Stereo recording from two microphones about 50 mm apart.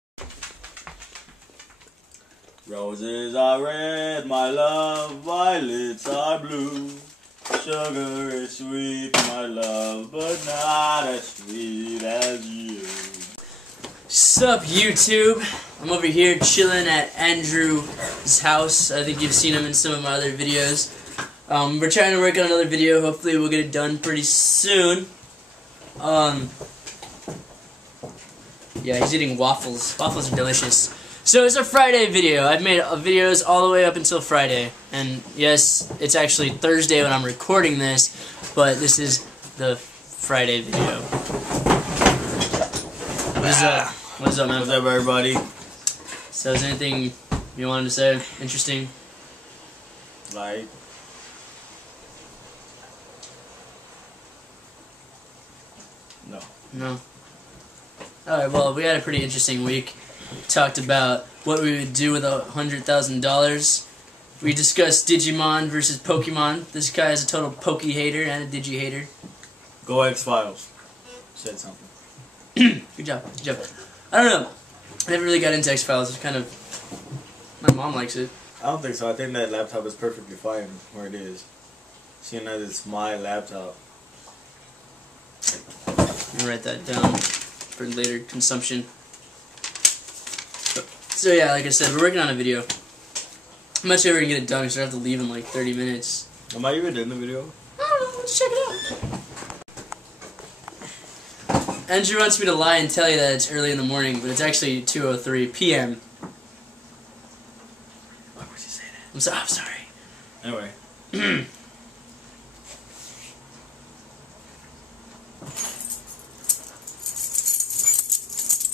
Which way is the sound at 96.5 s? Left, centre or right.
Centre.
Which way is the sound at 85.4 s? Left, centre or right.
Centre.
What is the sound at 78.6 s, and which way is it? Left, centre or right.
Speech, centre.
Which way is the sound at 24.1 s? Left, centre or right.
Centre.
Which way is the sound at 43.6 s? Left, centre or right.
Centre.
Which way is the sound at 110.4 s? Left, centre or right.
Centre.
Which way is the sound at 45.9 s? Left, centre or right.
Centre.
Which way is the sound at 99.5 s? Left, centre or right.
Centre.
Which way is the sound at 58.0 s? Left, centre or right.
Centre.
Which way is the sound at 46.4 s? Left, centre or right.
Centre.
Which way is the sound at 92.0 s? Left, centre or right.
Centre.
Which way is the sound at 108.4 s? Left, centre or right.
Centre.